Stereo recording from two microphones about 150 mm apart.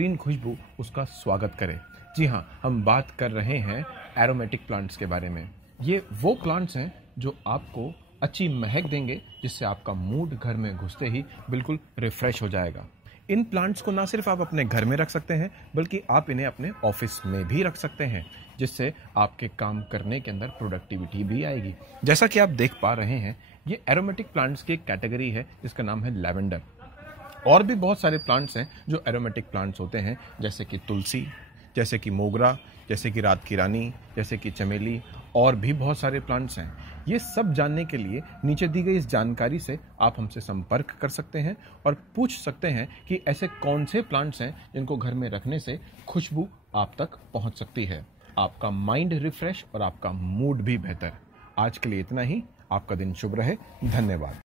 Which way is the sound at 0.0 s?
45° right (ahead or behind).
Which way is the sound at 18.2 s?
40° right (ahead or behind).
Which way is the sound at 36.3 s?
45° right (ahead or behind).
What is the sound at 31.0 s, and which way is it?
Speech, 50° right (ahead or behind).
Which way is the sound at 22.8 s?
40° right (ahead or behind).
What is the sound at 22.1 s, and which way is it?
A man's voice, 60° right (ahead or behind).